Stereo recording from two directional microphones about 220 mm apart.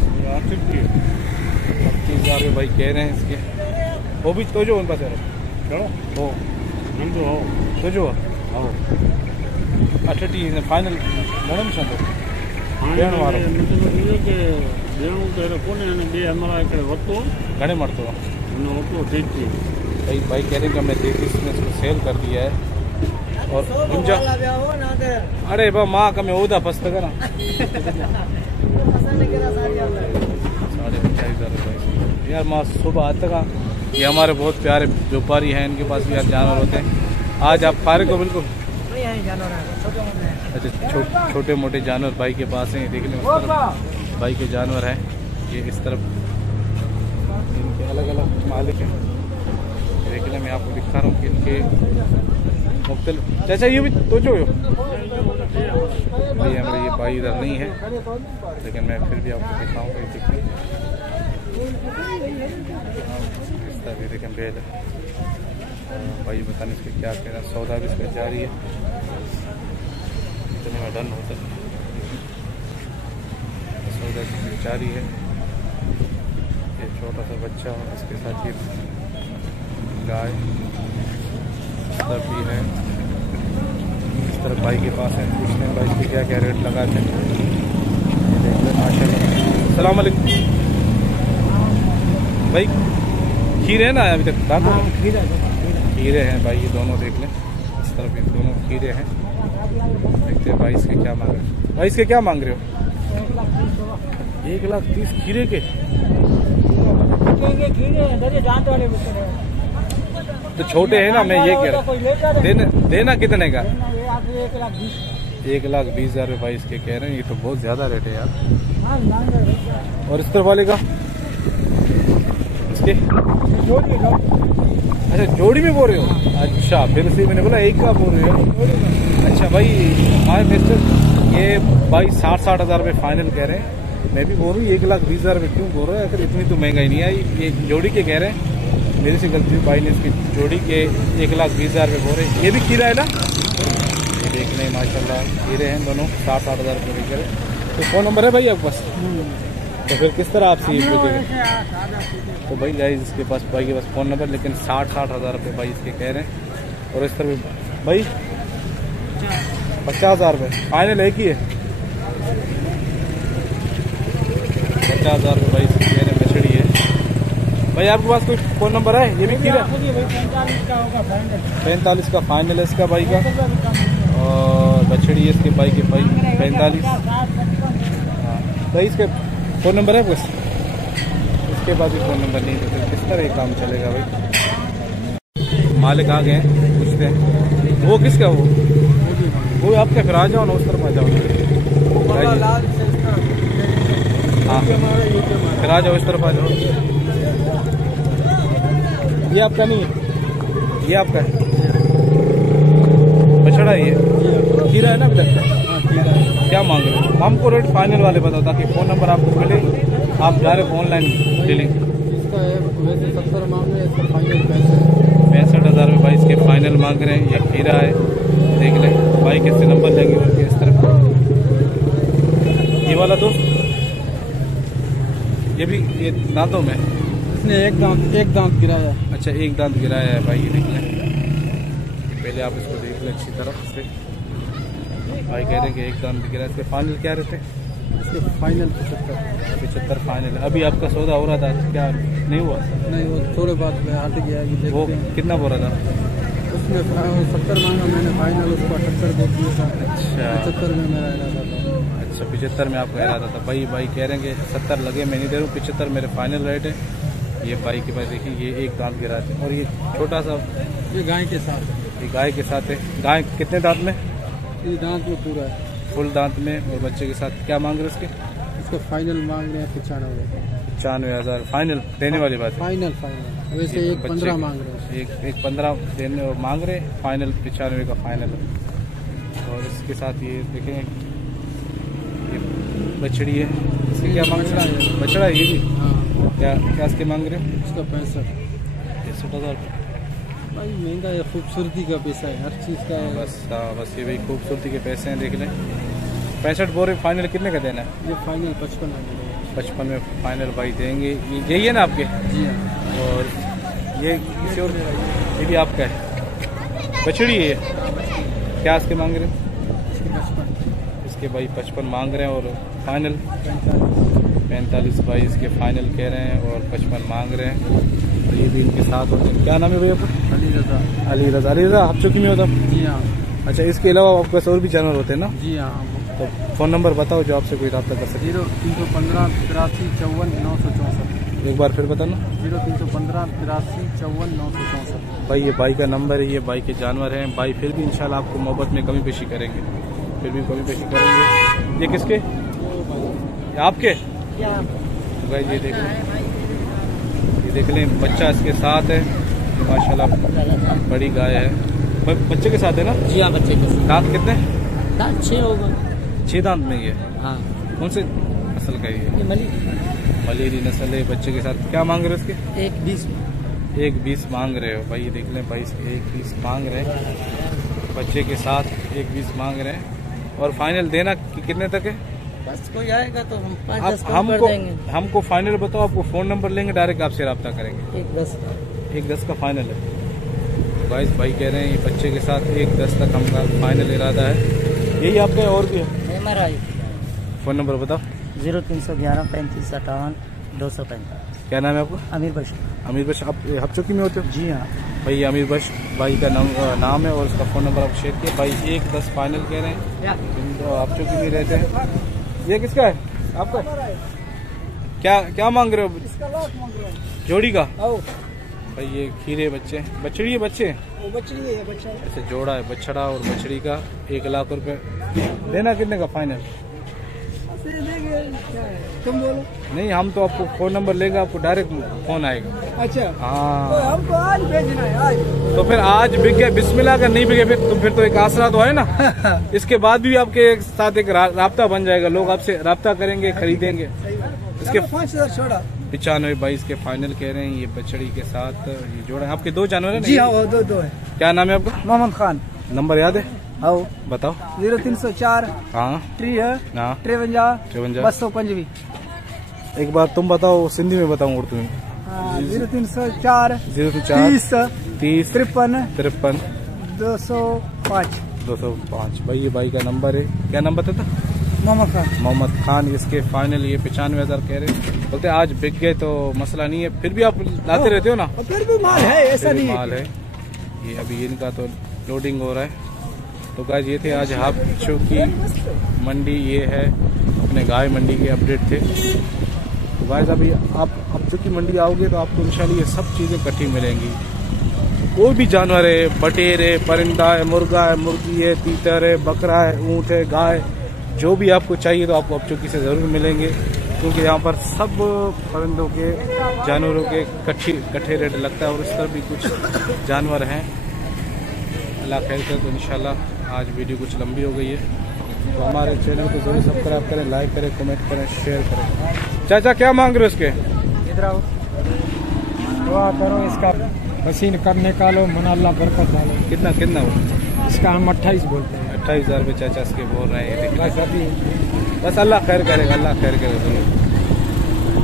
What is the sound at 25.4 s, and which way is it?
Speech, 5° right (ahead or behind).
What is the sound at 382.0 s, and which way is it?
Speech, centre (ahead or behind).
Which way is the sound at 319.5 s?
30° right (ahead or behind).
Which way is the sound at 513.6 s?
40° left (ahead or behind).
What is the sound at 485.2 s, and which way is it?
Speech, 5° right (ahead or behind).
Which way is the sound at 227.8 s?
30° left (ahead or behind).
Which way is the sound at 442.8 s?
10° right (ahead or behind).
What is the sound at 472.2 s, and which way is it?
Speech, 5° right (ahead or behind).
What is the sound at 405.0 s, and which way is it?
Speech, centre (ahead or behind).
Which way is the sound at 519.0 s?
5° right (ahead or behind).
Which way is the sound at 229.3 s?
Centre (ahead or behind).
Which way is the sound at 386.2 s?
30° left (ahead or behind).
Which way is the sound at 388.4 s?
10° right (ahead or behind).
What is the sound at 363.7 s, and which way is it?
Speech, 5° right (ahead or behind).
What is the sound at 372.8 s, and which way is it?
Speech, 50° left (ahead or behind).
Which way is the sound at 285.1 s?
Centre (ahead or behind).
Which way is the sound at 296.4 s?
Centre (ahead or behind).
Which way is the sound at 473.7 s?
5° right (ahead or behind).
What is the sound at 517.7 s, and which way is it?
Speech, 35° left (ahead or behind).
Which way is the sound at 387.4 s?
5° left (ahead or behind).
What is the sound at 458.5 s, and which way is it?
Speech, 15° right (ahead or behind).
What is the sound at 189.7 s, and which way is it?
Speech, centre (ahead or behind).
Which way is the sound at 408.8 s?
Centre (ahead or behind).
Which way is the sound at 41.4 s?
5° right (ahead or behind).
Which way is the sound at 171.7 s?
15° right (ahead or behind).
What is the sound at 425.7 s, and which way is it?
Speech, centre (ahead or behind).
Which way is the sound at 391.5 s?
10° right (ahead or behind).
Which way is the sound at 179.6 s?
35° right (ahead or behind).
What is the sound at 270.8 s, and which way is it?
Speech, 15° right (ahead or behind).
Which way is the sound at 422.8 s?
30° right (ahead or behind).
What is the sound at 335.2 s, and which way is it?
Speech, 15° right (ahead or behind).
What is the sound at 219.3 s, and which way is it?
Speech, 5° right (ahead or behind).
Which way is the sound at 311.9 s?
5° right (ahead or behind).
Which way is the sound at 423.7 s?
20° right (ahead or behind).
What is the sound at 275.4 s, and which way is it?
Speech, 5° right (ahead or behind).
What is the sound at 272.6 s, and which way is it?
Speech, 20° left (ahead or behind).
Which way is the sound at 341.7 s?
Centre (ahead or behind).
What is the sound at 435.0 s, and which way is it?
Speech, 50° left (ahead or behind).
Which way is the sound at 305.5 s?
5° right (ahead or behind).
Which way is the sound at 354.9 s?
25° left (ahead or behind).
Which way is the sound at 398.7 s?
Centre (ahead or behind).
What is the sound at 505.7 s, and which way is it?
Speech, 15° right (ahead or behind).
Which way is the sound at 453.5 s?
10° right (ahead or behind).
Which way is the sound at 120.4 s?
15° right (ahead or behind).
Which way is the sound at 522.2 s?
10° left (ahead or behind).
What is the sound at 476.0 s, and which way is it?
Speech, 5° right (ahead or behind).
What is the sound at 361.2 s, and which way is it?
Speech, centre (ahead or behind).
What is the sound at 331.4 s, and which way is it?
Speech, 20° right (ahead or behind).